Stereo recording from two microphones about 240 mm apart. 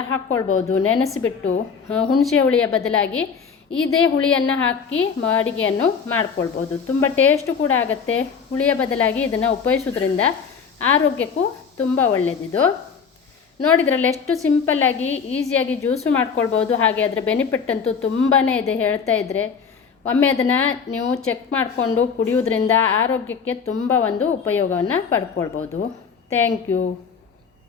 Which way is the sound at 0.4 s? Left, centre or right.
Left.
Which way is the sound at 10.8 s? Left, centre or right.
Left.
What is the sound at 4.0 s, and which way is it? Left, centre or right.
A woman's voice, left.